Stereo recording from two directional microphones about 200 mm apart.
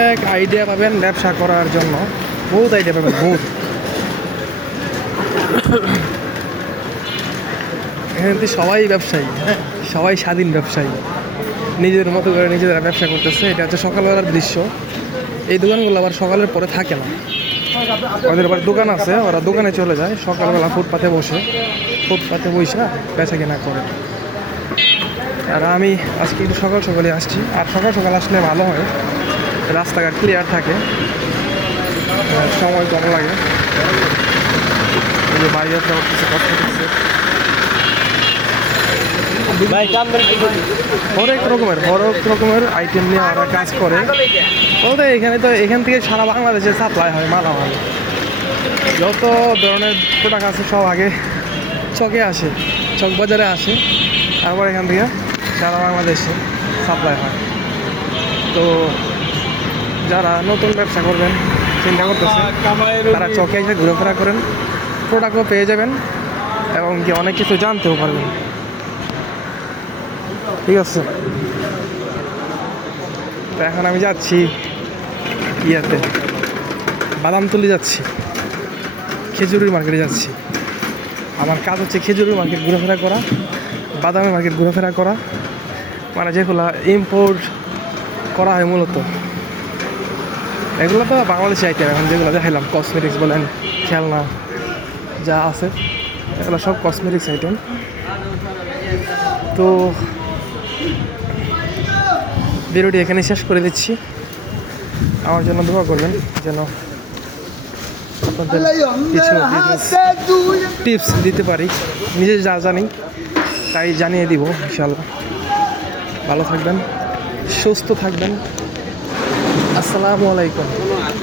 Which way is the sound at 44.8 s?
50° right (ahead or behind).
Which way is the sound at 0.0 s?
40° right (ahead or behind).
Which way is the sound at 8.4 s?
40° right (ahead or behind).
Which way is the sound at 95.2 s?
40° right (ahead or behind).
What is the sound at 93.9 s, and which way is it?
Speech, 40° right (ahead or behind).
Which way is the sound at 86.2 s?
45° right (ahead or behind).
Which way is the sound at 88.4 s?
50° right (ahead or behind).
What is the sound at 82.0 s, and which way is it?
Speech, 35° right (ahead or behind).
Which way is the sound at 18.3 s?
40° right (ahead or behind).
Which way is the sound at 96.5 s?
40° right (ahead or behind).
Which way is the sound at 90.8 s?
45° right (ahead or behind).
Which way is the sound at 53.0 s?
50° right (ahead or behind).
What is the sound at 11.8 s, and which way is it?
Speech, 45° right (ahead or behind).